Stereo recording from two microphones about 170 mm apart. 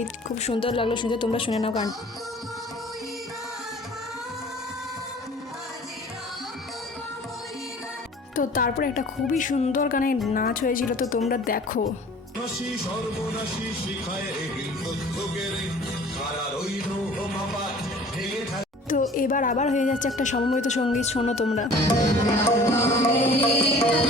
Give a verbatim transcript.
খুব সুন্দর লাগলো শুনতে, তোমরা শুনে নাও গান। তো তারপর একটা খুবই সুন্দর গানে নাচ হয়েছিল, তো তোমরা দেখো। তো এবার আবার হয়ে যাচ্ছে একটা সমবেত সঙ্গীত, শোনো তোমরা।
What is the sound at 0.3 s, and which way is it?
A woman's voice, 40° left (ahead or behind).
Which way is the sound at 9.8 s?
55° left (ahead or behind).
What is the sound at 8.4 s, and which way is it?
Speech, 55° left (ahead or behind).